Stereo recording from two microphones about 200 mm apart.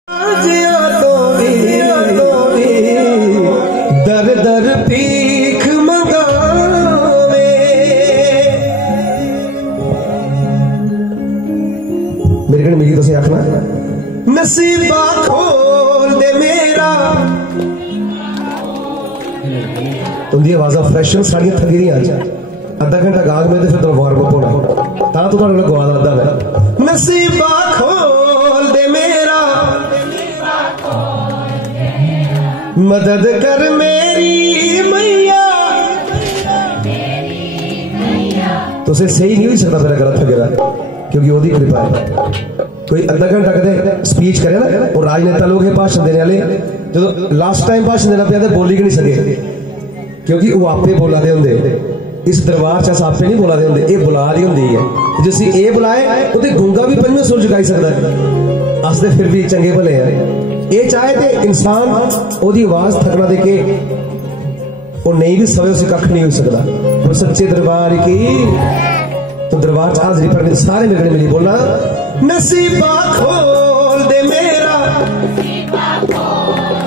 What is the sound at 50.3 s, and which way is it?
A man's voice, 45° right (ahead or behind).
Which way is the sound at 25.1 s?
45° right (ahead or behind).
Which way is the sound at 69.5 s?
45° right (ahead or behind).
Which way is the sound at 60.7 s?
40° right (ahead or behind).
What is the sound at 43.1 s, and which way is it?
A man's voice, 40° right (ahead or behind).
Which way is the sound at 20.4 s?
45° right (ahead or behind).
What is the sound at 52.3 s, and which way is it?
A man's voice, 45° right (ahead or behind).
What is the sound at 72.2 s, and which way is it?
Music, 45° right (ahead or behind).